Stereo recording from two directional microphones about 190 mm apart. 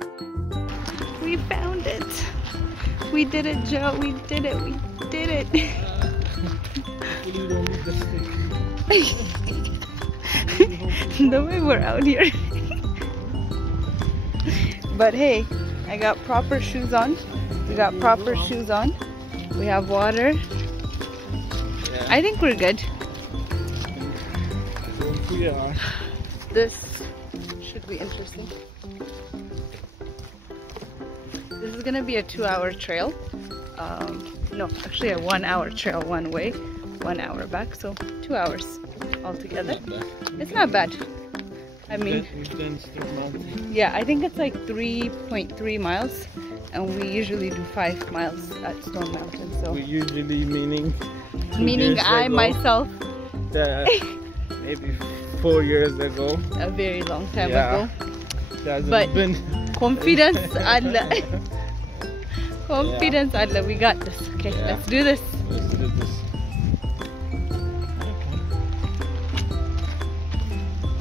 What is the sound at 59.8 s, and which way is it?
Speech, centre (ahead or behind).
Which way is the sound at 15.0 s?
5° right (ahead or behind).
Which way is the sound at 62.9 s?
Centre (ahead or behind).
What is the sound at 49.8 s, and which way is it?
Speech, 10° right (ahead or behind).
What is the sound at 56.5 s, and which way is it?
Speech, centre (ahead or behind).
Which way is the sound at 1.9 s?
Centre (ahead or behind).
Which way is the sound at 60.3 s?
15° right (ahead or behind).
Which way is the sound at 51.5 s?
5° left (ahead or behind).